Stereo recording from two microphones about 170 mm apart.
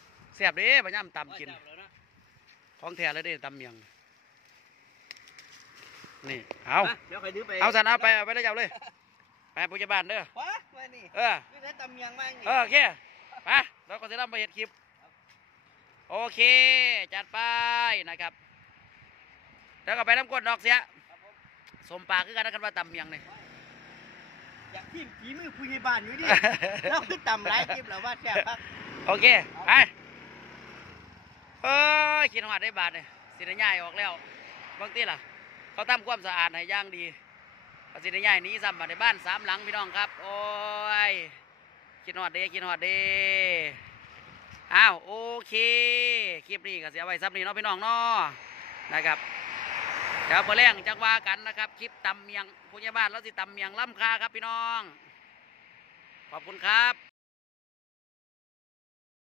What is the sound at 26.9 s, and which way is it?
Speech, 20° right (ahead or behind).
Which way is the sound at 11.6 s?
40° right (ahead or behind).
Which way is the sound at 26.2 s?
10° right (ahead or behind).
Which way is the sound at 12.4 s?
10° right (ahead or behind).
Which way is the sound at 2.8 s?
Centre (ahead or behind).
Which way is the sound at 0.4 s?
10° right (ahead or behind).